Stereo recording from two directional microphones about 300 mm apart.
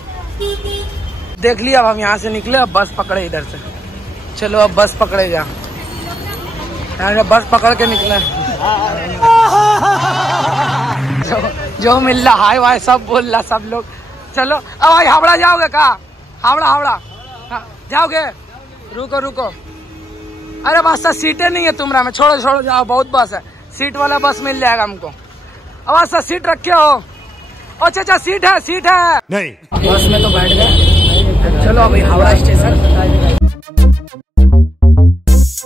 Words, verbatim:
देख लिया, अब हम यहाँ से निकले, अब बस पकड़े इधर से। चलो अब बस पकड़े जा, यहाँ से बस पकड़ के निकले। जो, जो मिल रहा हाय वाय सब बोल रहा सब लोग। चलो अब भाई हावड़ा जाओगे का? हावड़ा हावड़ा हाँ, जाओगे? रुको रुको, अरे बस सीटें नहीं है तुम्हारा में, छोड़ो छोड़ो जाओ, बहुत बस है, सीट वाला बस मिल जाएगा हमको। अब बस सीट रखे हो? अच्छा अच्छा सीट है, सीट है नहीं। बस में तो बैठ गए, चलो अभी हावड़ा स्टेशन।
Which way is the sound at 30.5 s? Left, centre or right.
Centre.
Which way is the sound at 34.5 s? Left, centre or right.
Left.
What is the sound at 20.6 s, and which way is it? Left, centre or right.
A man's voice, centre.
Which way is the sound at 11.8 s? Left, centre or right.
Centre.